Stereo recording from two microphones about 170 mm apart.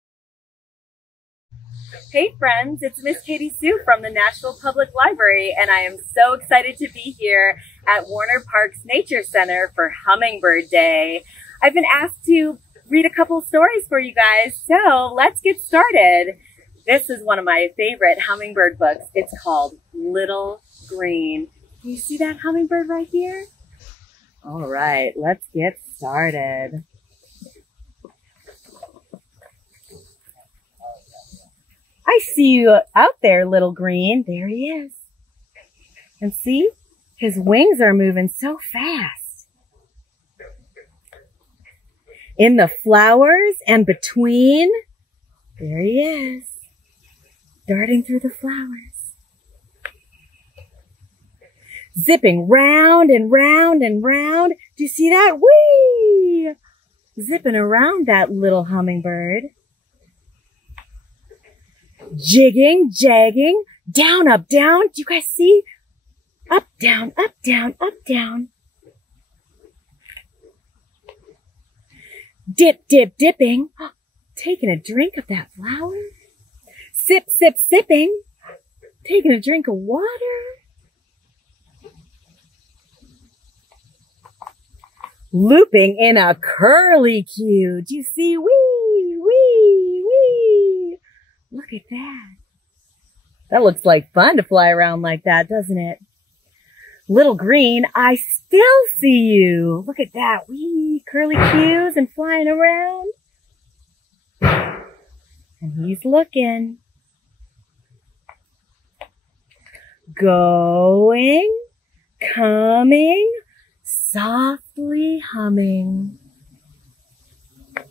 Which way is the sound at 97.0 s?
20° right (ahead or behind).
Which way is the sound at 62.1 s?
30° right (ahead or behind).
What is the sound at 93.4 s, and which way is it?
A woman's voice, 25° right (ahead or behind).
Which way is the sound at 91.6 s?
20° right (ahead or behind).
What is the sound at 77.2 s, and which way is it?
A woman's voice, 25° right (ahead or behind).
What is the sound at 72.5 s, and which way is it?
Speech, 25° right (ahead or behind).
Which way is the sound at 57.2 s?
30° right (ahead or behind).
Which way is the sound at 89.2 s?
25° right (ahead or behind).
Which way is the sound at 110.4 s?
5° right (ahead or behind).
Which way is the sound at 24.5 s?
15° right (ahead or behind).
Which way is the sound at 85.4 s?
25° right (ahead or behind).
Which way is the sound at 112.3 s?
15° right (ahead or behind).